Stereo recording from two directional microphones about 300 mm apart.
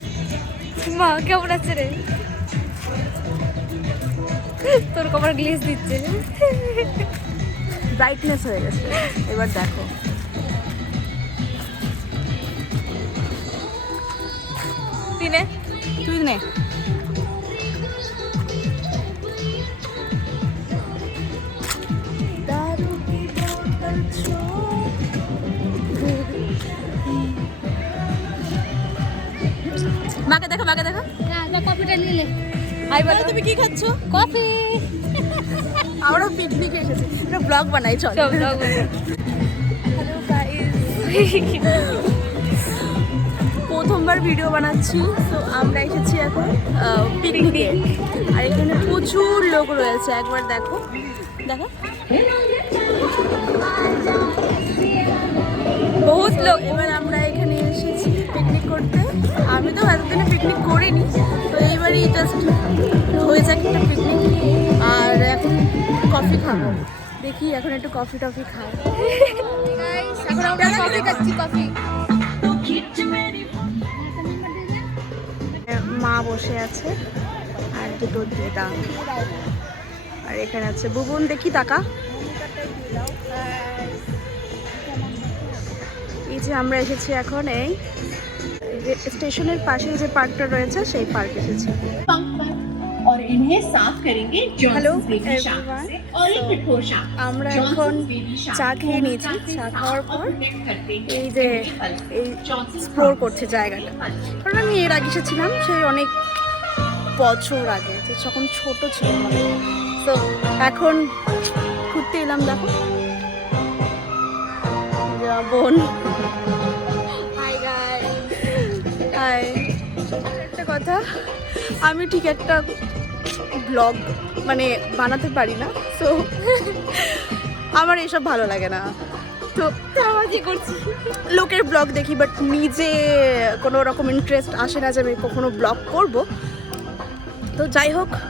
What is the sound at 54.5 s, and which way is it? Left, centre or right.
Music, left.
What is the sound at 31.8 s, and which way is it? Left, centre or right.
Speech, left.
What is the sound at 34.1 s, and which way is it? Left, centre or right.
Speech, centre.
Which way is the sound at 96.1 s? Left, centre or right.
Centre.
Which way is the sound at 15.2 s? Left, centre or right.
Centre.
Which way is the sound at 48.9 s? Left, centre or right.
Centre.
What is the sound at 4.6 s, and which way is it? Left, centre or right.
Speech, centre.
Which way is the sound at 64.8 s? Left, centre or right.
Centre.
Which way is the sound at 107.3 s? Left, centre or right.
Centre.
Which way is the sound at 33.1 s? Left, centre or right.
Right.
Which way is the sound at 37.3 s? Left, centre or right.
Centre.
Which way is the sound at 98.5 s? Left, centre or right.
Centre.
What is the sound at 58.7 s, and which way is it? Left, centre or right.
Music, centre.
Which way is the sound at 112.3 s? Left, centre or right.
Centre.